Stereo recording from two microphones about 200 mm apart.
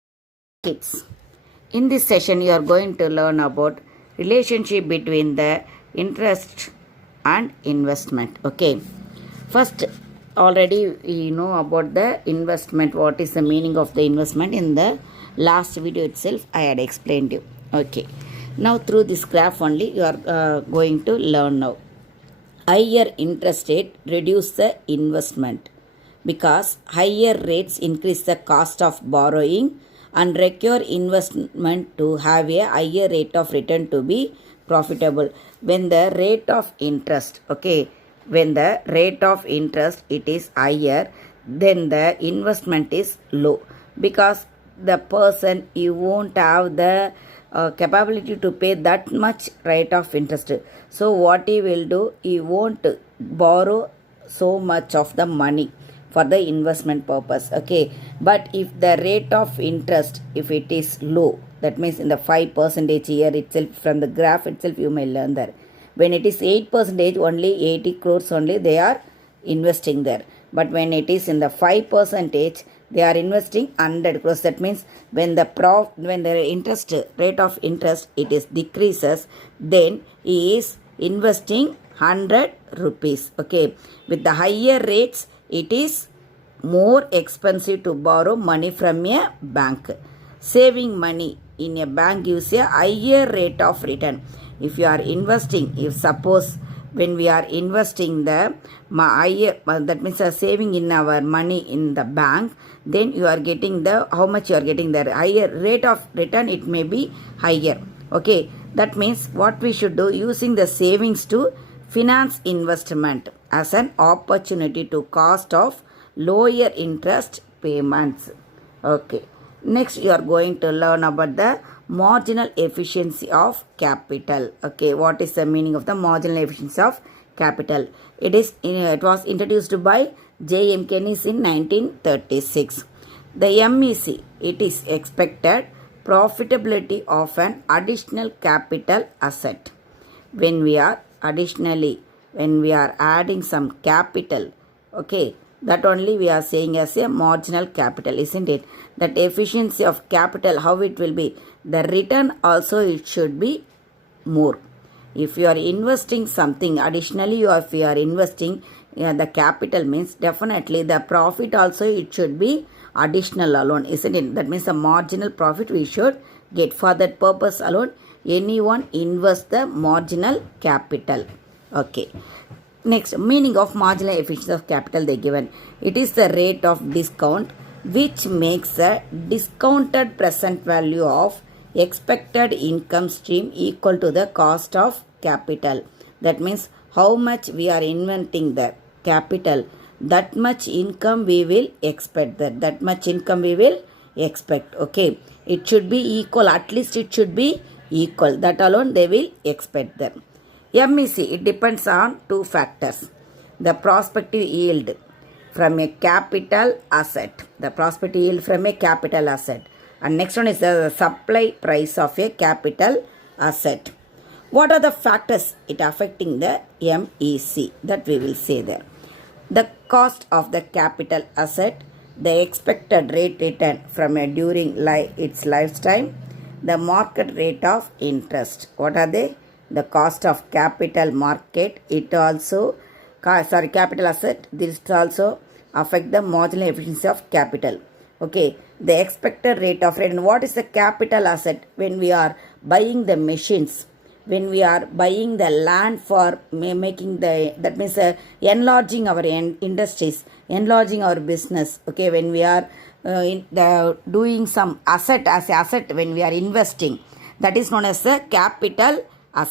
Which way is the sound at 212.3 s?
20° right (ahead or behind).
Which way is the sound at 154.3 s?
50° right (ahead or behind).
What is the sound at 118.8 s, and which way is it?
Speech, 60° right (ahead or behind).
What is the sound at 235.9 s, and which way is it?
A woman's voice, 20° right (ahead or behind).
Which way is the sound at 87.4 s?
25° right (ahead or behind).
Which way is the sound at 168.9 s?
20° right (ahead or behind).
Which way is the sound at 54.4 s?
40° right (ahead or behind).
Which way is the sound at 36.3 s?
15° right (ahead or behind).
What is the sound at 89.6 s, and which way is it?
Speech, 25° right (ahead or behind).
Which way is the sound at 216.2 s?
25° right (ahead or behind).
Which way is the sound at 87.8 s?
65° right (ahead or behind).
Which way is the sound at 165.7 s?
20° right (ahead or behind).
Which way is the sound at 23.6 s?
30° right (ahead or behind).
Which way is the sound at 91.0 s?
25° right (ahead or behind).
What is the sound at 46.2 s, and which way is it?
Speech, 15° right (ahead or behind).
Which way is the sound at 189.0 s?
30° right (ahead or behind).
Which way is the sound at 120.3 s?
25° right (ahead or behind).